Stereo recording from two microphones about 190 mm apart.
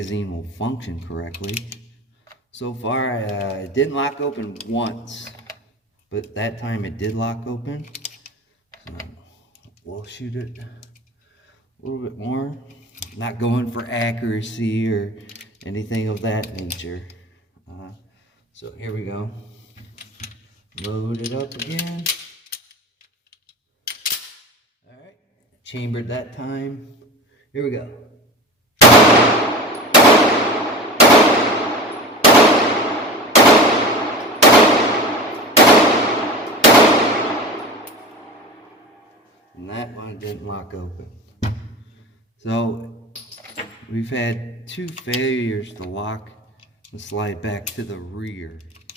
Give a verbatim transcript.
magazine will function correctly. So far, uh, it didn't lock open once, but that time it did lock open. So we'll shoot it a little bit more. Not going for accuracy or anything of that nature. Uh, so here we go. Load it up again. Alright, chambered that time. Here we go. And that one didn't lock open. So we've had two failures to lock the slide back to the rear.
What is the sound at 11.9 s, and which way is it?
Speech, 90° left.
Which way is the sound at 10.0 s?
65° left (ahead or behind).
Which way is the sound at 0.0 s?
80° left.